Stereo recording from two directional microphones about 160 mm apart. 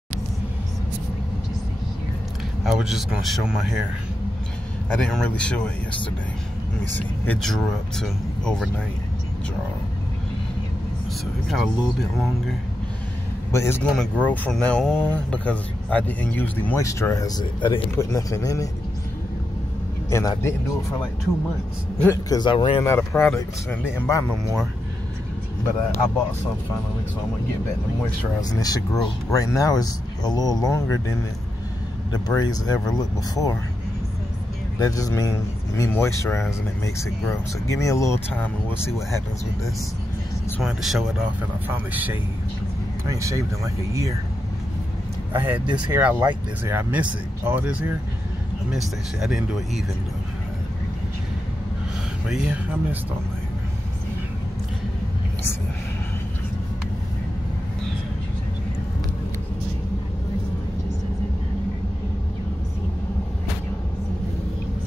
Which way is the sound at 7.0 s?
5° left (ahead or behind).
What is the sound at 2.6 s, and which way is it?
Speech, centre (ahead or behind).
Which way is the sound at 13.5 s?
15° left (ahead or behind).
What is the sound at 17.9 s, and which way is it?
Speech, 20° left (ahead or behind).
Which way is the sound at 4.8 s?
5° left (ahead or behind).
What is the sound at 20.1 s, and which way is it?
Speech, 15° left (ahead or behind).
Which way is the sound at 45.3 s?
10° right (ahead or behind).